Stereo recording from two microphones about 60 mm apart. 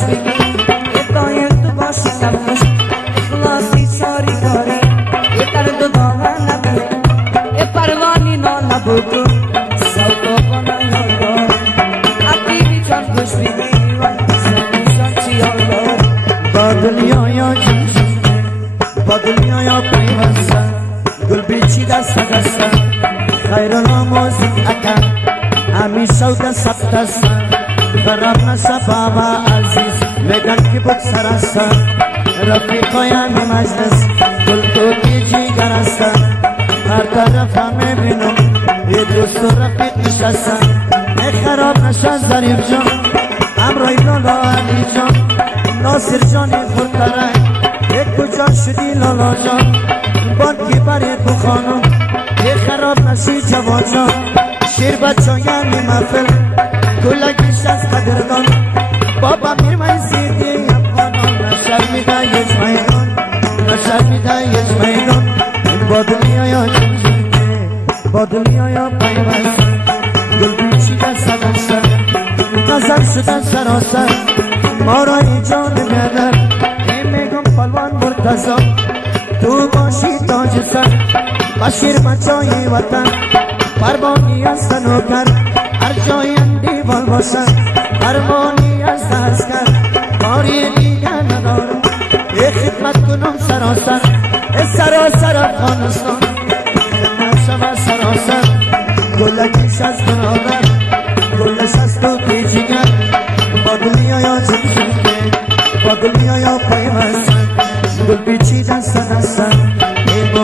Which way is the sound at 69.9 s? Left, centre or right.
Left.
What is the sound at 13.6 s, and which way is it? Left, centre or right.
Music, left.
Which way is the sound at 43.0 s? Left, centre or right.
Left.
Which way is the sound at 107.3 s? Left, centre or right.
Centre.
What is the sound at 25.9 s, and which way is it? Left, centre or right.
Music, left.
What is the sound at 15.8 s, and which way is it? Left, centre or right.
Music, left.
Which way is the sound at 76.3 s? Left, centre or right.
Left.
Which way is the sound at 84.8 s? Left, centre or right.
Left.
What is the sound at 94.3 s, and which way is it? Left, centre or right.
Music, left.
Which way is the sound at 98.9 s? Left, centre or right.
Left.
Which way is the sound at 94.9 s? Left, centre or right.
Left.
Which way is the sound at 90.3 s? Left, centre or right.
Left.